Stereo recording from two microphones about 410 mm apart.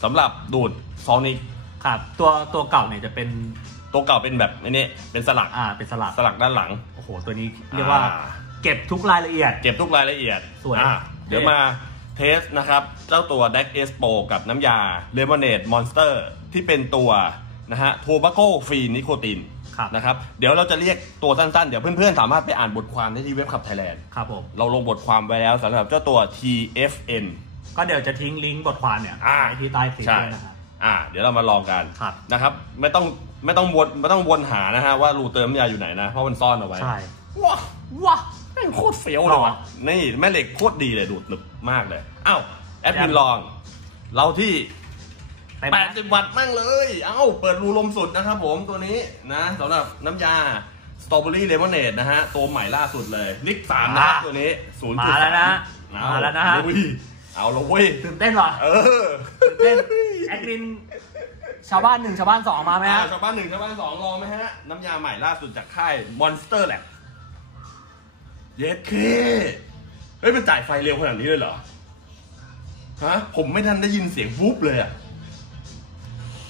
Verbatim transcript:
สำหรับดูดซอนิกครับตัวตัวเก่าเนี่ยจะเป็นตัวเก่าเป็นแบบนี้เป็นสลักอ่าเป็นสลักสลักด้านหลังโอ้โหตัวนี้เรียกว่าเก็บทุกรายละเอียดเก็บทุกรายละเอียดสวยเดี๋ยวมาเทสนะครับเจ้าตัว Deck S Pro กับน้ำยา Lemonade Monster ที่เป็นตัวนะฮะ Tobacco Free Nicotine นะครับเดี๋ยวเราจะเรียกตัวสั้นๆเดี๋ยวเพื่อนๆสามารถไปอ่านบทความได้ที่เว็บขับไทยแลนด์ครับผมเราลงบทความไว้แล้วสำหรับเจ้าตัว ที เอฟ เอ็น ก็เดี๋ยวจะทิ้งลิงก์บทความเนี่ยไว้ที่ใต้คลิปด้วยนะครับอ่าเดี๋ยวเรามาลองกันนะครับไม่ต้องไม่ต้องวนไม่ต้องวนหานะฮะว่ารูเติมน้ำยาอยู่ไหนนะเพราะมันซ่อนเอาไว้ใช่ว้าว้าแม่งโคตรเฟี้ยวเลยนี่แม่เหล็กโคตรดีเลยดูดหนึบมากเลยอ้าวแอดมินลองเราที่แปดสิบวัตต์มั่งเลยเอ้าเปิดรูลมสุดนะครับผมตัวนี้นะสำหรับน้ำยาสตรอเบอรี่เลมอนเนดนะฮะตัวใหม่ล่าสุดเลยลิกสามนะตัวนี้ศูนย์มาแล้วนะมาแล้วนะเอาละเว้ยตื่นเต้นว่ะเออตื่นเต้นแอดมินชาวบ้านหนึ่งชาวบ้านสองมาไหมฮะชาวบ้านหนึ่งชาวบ้านสองรอไหมฮะน้ำยาใหม่ล่าสุดจากค่าย Monster Lab เย็ดเคเฮ้ยมันจ่ายไฟเร็วขนาดนี้เลยเหรอฮะผมไม่ทันได้ยินเสียงวูบเลยอ่ะ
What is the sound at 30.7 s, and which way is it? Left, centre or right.
A man's voice, centre.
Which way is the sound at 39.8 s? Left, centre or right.
Centre.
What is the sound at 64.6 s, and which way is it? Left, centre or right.
Speech, centre.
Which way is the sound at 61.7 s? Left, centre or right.
Centre.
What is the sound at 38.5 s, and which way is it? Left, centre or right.
Music, centre.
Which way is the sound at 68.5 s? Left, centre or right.
Left.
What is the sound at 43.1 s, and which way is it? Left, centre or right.
A man's voice, centre.